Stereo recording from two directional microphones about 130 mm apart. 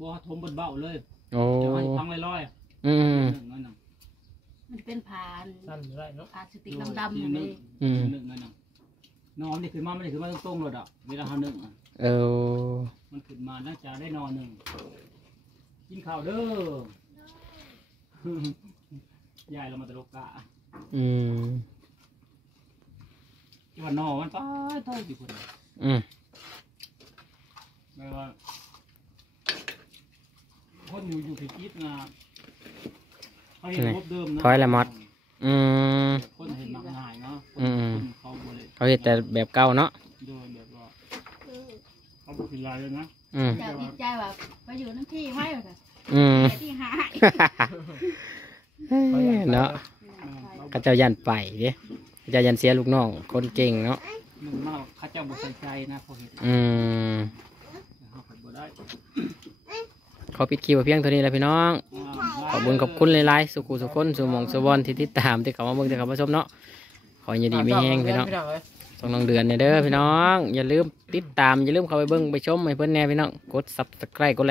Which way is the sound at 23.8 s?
30° right (ahead or behind).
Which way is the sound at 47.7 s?
Centre (ahead or behind).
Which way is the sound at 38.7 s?
35° right (ahead or behind).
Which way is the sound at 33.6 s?
30° right (ahead or behind).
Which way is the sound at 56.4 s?
15° right (ahead or behind).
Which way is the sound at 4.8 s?
5° right (ahead or behind).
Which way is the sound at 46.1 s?
35° right (ahead or behind).